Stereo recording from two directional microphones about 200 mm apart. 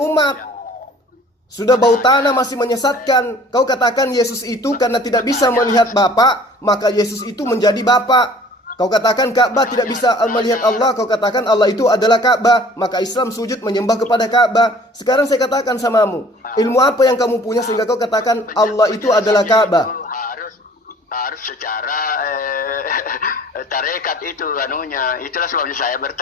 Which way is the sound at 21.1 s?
45° left (ahead or behind).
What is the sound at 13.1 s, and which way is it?
A man's voice, 15° left (ahead or behind).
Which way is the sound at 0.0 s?
15° left (ahead or behind).